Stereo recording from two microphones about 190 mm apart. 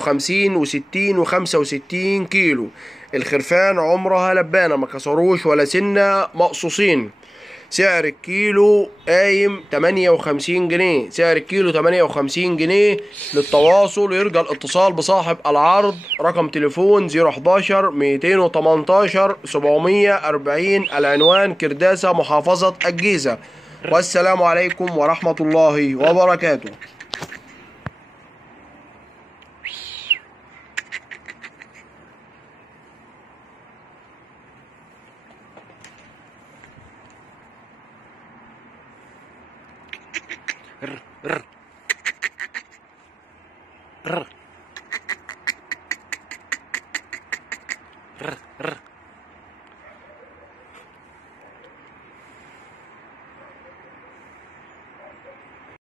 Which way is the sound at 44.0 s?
20° left (ahead or behind).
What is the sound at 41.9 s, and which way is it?
Duck, 5° left (ahead or behind).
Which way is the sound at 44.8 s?
20° left (ahead or behind).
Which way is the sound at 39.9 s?
Centre (ahead or behind).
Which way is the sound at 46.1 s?
10° left (ahead or behind).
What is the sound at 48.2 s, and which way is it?
Wild animals, 5° left (ahead or behind).